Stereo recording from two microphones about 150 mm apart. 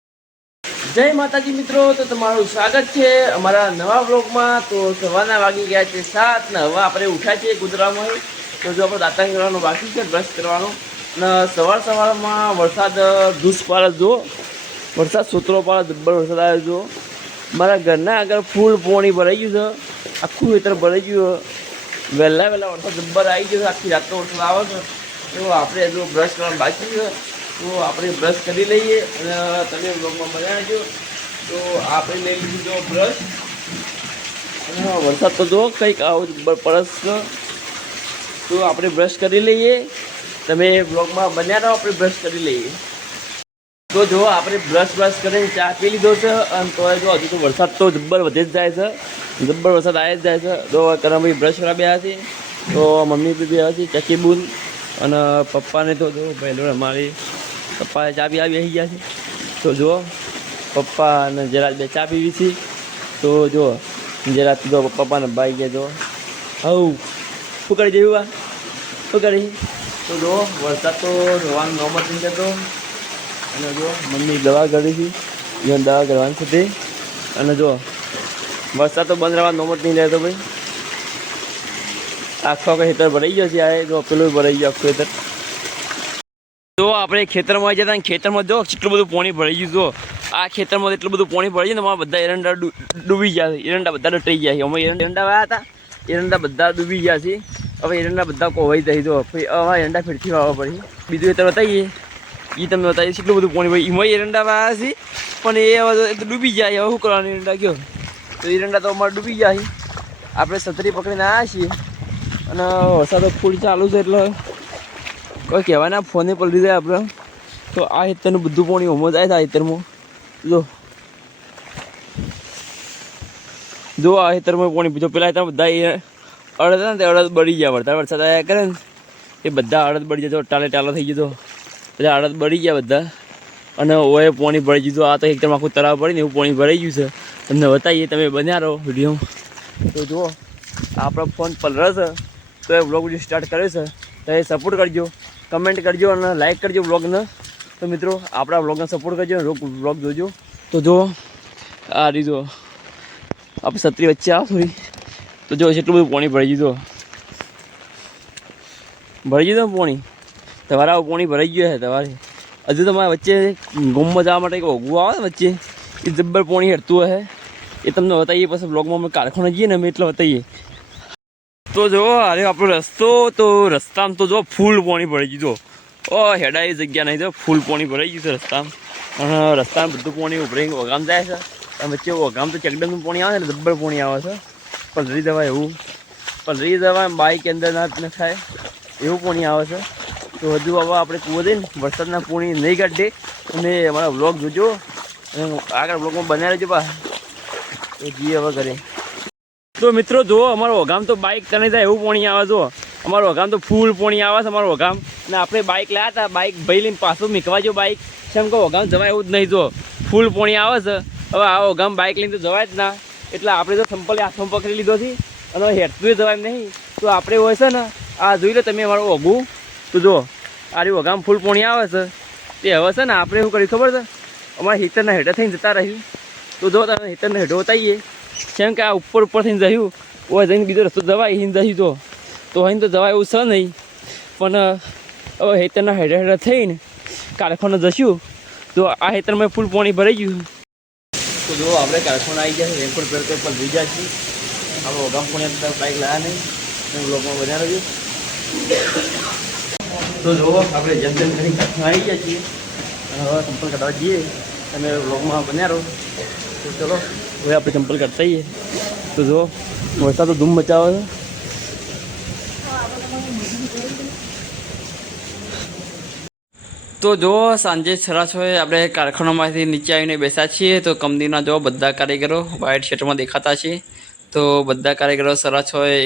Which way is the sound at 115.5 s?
20° left (ahead or behind).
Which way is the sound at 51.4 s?
45° right (ahead or behind).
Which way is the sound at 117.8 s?
50° left (ahead or behind).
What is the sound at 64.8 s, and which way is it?
Speech, 15° right (ahead or behind).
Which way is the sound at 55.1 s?
85° right.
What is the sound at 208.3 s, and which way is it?
Speech, 30° left (ahead or behind).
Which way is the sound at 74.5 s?
25° right (ahead or behind).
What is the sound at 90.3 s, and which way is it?
Speech, centre (ahead or behind).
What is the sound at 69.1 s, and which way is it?
Speech, 40° right (ahead or behind).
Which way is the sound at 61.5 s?
35° right (ahead or behind).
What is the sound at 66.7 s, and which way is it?
Speech, 30° right (ahead or behind).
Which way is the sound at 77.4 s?
55° right (ahead or behind).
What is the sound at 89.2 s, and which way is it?
Speech, 10° left (ahead or behind).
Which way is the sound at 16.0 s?
15° right (ahead or behind).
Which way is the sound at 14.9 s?
25° right (ahead or behind).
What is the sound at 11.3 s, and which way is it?
Speech, centre (ahead or behind).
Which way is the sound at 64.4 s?
30° right (ahead or behind).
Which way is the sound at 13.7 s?
20° left (ahead or behind).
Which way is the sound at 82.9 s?
25° right (ahead or behind).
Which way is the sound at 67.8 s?
40° right (ahead or behind).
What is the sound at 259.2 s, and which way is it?
Speech, 75° right (ahead or behind).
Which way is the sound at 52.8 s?
25° right (ahead or behind).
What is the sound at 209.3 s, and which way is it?
Speech, 5° right (ahead or behind).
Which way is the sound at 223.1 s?
15° left (ahead or behind).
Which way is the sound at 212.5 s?
15° left (ahead or behind).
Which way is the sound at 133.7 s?
10° left (ahead or behind).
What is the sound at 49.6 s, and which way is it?
Speech, 30° right (ahead or behind).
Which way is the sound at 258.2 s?
55° right (ahead or behind).